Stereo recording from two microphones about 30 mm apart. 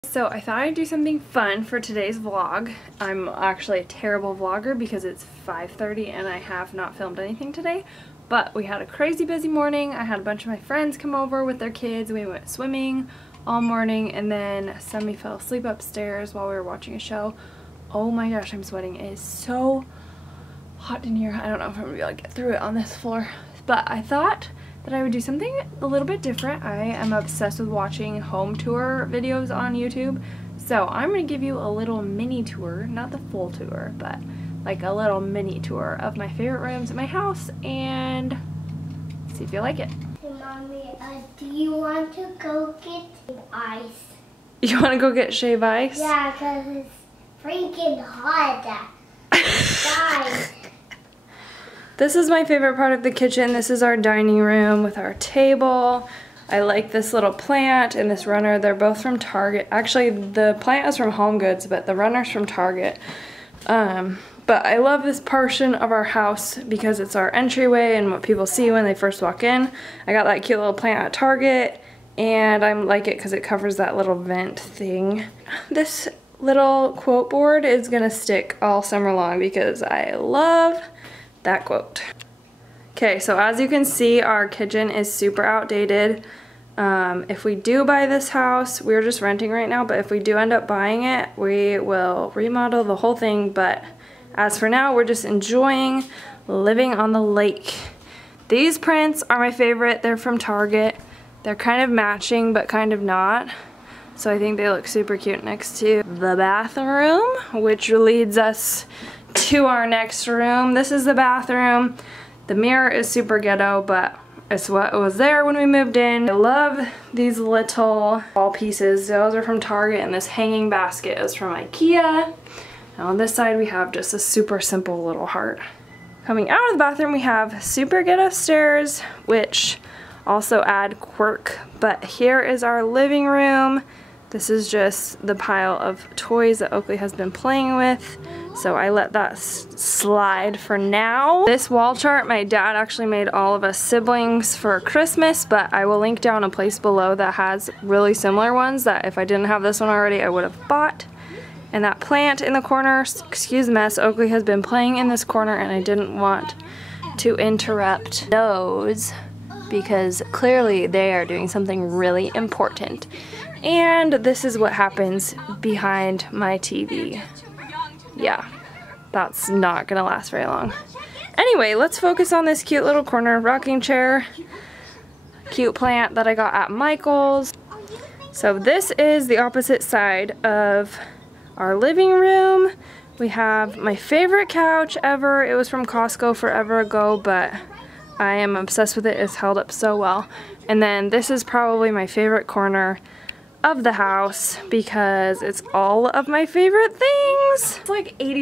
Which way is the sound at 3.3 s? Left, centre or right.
Right.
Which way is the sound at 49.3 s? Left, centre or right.
Centre.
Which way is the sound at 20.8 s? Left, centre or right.
Centre.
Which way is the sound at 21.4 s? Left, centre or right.
Right.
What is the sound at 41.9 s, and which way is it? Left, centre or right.
A woman's voice, centre.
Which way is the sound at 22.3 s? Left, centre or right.
Right.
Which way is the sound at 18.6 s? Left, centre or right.
Centre.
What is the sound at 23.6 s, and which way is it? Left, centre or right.
A woman's voice, centre.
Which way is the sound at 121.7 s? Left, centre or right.
Right.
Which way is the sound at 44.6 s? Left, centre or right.
Centre.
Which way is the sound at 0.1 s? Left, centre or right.
Centre.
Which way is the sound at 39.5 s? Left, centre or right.
Centre.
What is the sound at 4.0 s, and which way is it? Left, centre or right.
A woman's voice, centre.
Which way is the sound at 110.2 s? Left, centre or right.
Centre.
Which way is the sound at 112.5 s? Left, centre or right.
Centre.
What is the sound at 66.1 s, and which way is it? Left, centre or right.
A woman's voice, centre.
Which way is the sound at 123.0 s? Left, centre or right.
Centre.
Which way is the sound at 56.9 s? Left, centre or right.
Centre.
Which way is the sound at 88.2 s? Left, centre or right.
Centre.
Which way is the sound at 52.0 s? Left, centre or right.
Centre.